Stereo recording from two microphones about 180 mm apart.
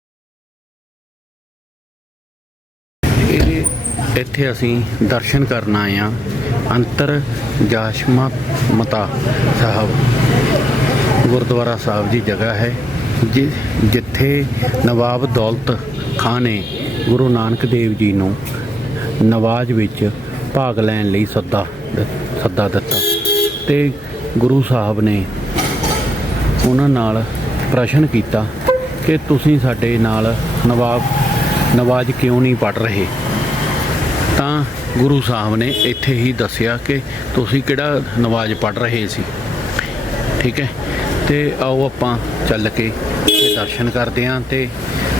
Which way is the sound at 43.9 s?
15° right (ahead or behind).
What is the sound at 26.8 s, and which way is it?
Speech, 10° right (ahead or behind).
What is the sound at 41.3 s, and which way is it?
Speech, 5° right (ahead or behind).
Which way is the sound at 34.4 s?
10° right (ahead or behind).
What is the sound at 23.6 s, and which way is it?
Speech, 10° right (ahead or behind).